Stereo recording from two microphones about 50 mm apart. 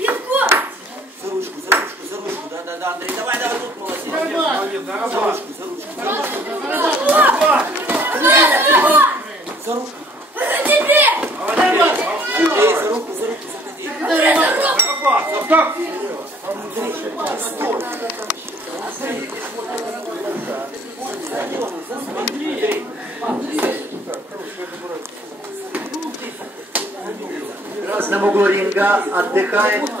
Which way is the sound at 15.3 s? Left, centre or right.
Right.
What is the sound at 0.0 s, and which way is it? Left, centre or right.
Ping, right.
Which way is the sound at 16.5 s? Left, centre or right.
Right.